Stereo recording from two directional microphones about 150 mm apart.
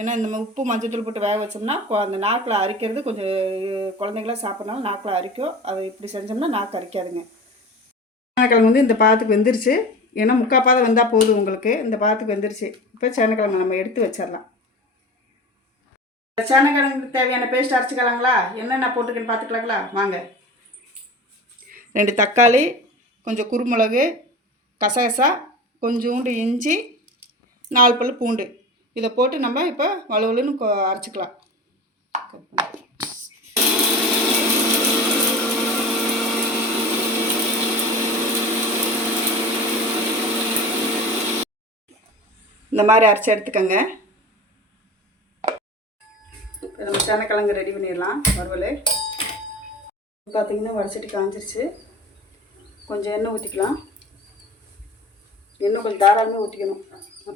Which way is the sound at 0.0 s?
55° right (ahead or behind).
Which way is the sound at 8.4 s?
80° left.